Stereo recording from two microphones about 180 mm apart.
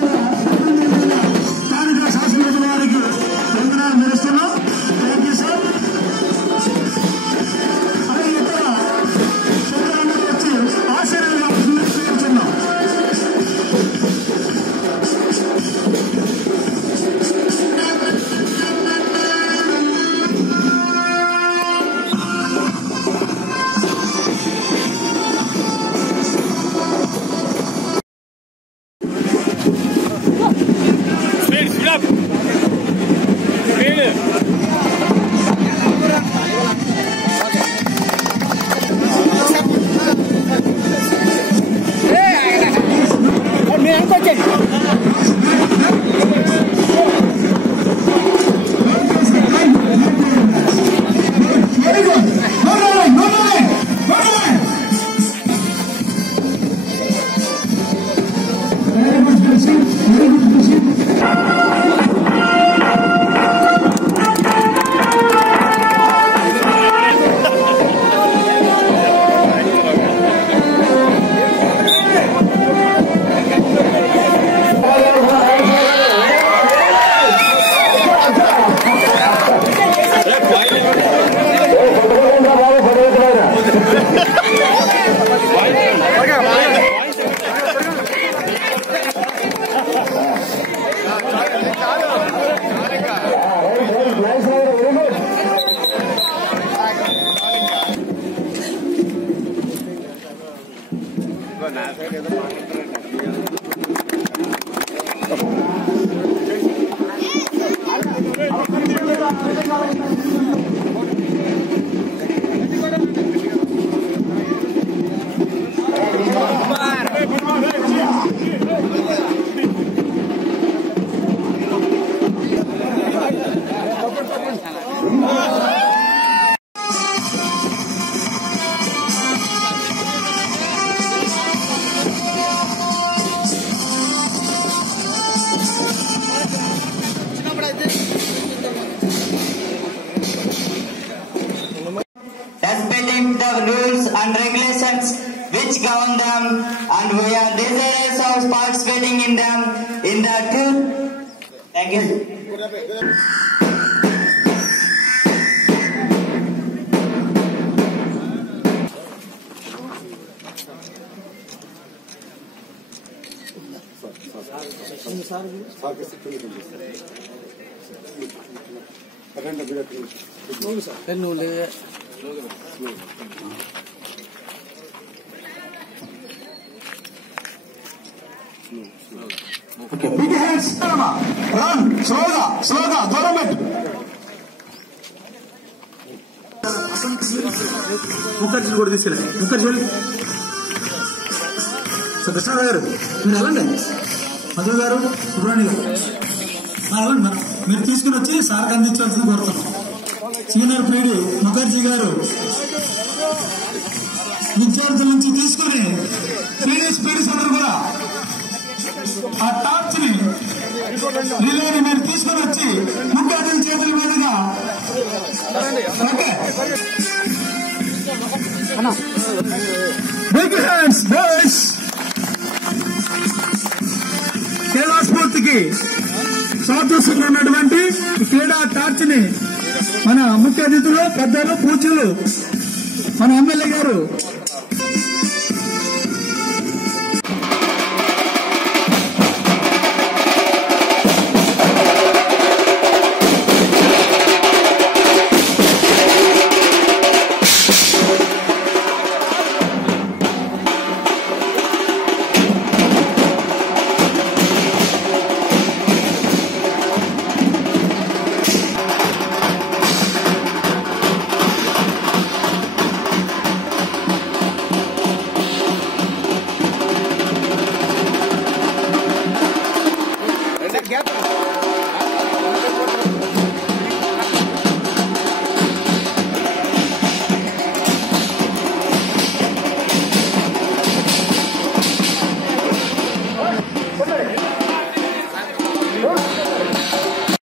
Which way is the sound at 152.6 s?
35° left (ahead or behind).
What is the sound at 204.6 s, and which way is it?
A man's voice, 50° right (ahead or behind).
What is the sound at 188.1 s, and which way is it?
Speech, 10° right (ahead or behind).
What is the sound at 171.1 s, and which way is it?
Speech, 50° left (ahead or behind).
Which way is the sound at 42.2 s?
60° right (ahead or behind).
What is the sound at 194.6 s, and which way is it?
Speech, 20° right (ahead or behind).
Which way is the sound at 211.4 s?
40° right (ahead or behind).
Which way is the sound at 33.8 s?
70° right (ahead or behind).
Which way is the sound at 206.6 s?
45° right (ahead or behind).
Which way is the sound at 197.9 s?
40° right (ahead or behind).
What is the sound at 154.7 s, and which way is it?
Music, 45° left (ahead or behind).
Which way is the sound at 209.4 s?
40° right (ahead or behind).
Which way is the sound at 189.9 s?
10° right (ahead or behind).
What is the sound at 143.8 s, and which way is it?
A man's voice, 35° left (ahead or behind).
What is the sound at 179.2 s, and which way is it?
Speech, centre (ahead or behind).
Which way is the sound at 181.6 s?
20° right (ahead or behind).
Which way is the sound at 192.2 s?
15° right (ahead or behind).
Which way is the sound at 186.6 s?
15° right (ahead or behind).